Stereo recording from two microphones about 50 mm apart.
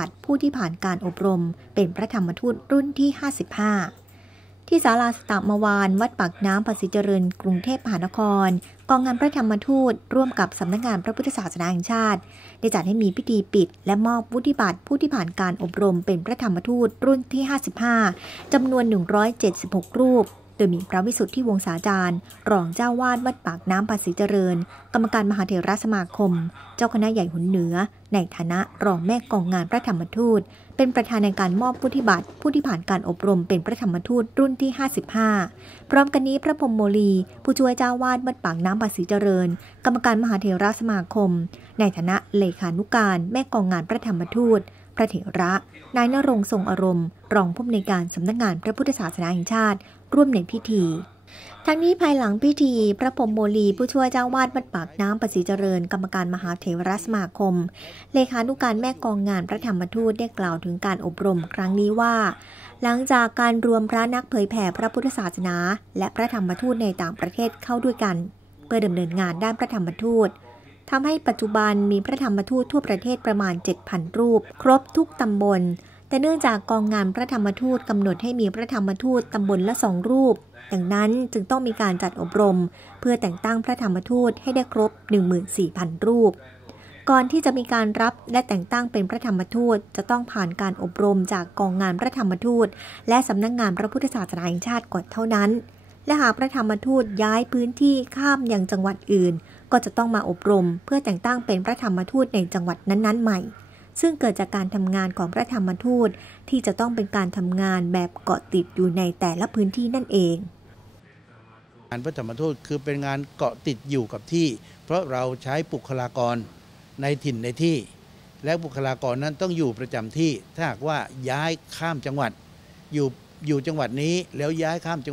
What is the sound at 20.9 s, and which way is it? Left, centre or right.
A woman's voice, right.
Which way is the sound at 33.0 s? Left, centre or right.
Right.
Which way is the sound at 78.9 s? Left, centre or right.
Right.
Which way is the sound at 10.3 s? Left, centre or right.
Right.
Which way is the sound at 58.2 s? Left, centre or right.
Right.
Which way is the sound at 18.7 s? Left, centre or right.
Right.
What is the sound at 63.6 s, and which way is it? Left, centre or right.
Speech, right.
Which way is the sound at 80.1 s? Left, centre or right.
Right.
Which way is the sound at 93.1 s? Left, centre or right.
Right.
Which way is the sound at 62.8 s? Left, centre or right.
Right.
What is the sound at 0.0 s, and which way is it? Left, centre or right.
A woman's voice, right.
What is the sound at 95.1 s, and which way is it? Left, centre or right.
A woman's voice, right.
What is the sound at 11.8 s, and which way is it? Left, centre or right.
A woman's voice, right.